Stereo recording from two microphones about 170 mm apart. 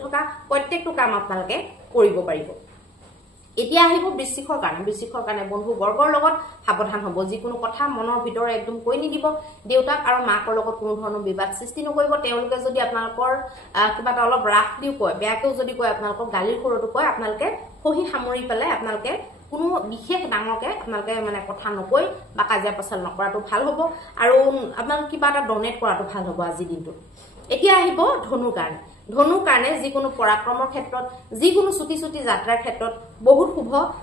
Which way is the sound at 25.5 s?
20° left (ahead or behind).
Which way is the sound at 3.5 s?
20° left (ahead or behind).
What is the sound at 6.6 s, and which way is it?
A woman's voice, 20° left (ahead or behind).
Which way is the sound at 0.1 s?
20° left (ahead or behind).